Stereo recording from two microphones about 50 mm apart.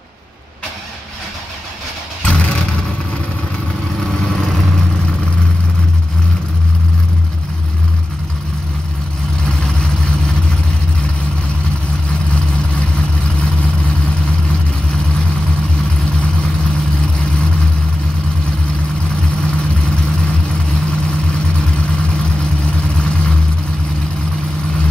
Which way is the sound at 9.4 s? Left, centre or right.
Centre.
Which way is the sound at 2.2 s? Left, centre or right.
Left.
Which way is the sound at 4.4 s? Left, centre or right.
Centre.